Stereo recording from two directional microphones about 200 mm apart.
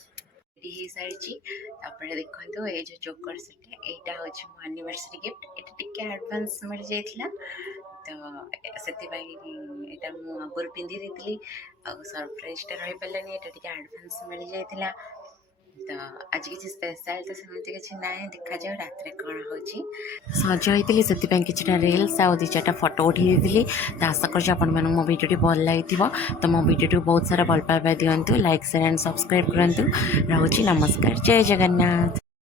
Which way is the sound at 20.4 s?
15° left (ahead or behind).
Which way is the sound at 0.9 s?
10° right (ahead or behind).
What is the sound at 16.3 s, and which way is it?
A woman's voice, 15° right (ahead or behind).